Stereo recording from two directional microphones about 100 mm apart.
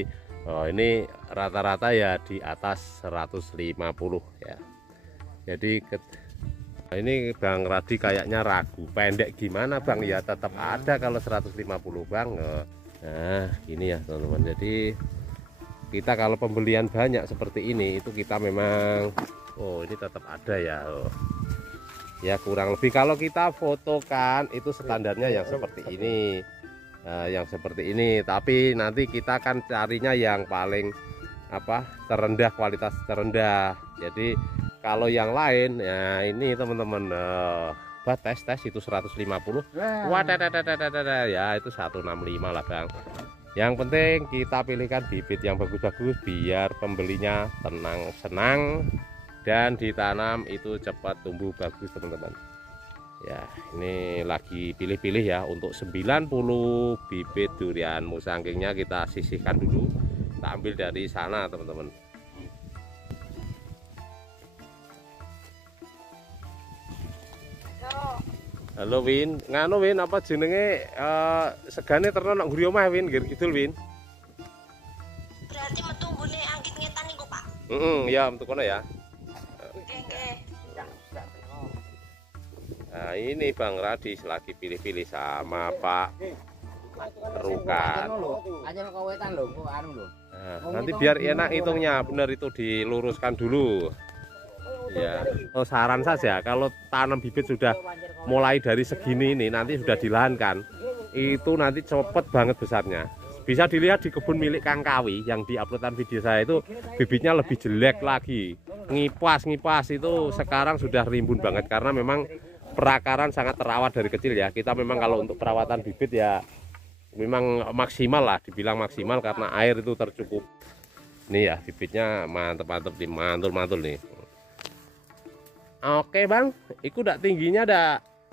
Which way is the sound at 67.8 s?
30° left (ahead or behind).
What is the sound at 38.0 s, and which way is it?
Speech, 5° right (ahead or behind).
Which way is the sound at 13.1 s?
50° left (ahead or behind).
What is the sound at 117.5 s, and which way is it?
Speech, 5° left (ahead or behind).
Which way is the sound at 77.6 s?
15° left (ahead or behind).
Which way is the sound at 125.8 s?
50° left (ahead or behind).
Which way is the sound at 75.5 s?
45° left (ahead or behind).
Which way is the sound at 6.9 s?
5° left (ahead or behind).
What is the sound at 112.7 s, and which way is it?
Speech, 5° left (ahead or behind).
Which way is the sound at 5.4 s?
25° right (ahead or behind).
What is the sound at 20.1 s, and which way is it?
Speech, 10° left (ahead or behind).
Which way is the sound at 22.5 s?
25° left (ahead or behind).